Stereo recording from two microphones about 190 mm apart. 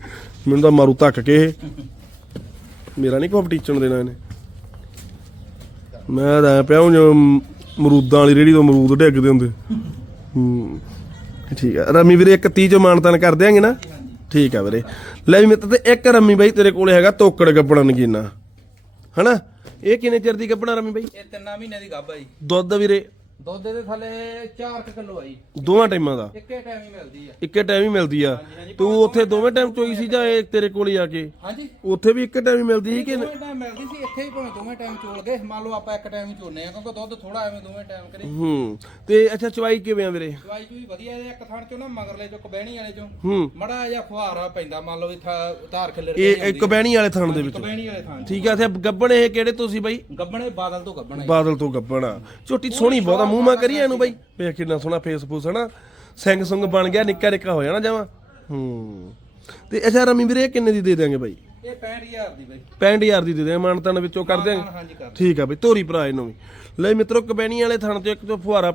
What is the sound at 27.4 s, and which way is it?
Speech, 5° right (ahead or behind).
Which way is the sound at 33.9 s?
50° right (ahead or behind).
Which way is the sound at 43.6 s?
35° right (ahead or behind).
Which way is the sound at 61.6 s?
15° right (ahead or behind).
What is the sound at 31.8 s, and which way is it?
A man's voice, 10° left (ahead or behind).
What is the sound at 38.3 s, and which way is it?
Speech, 5° left (ahead or behind).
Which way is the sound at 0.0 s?
Centre (ahead or behind).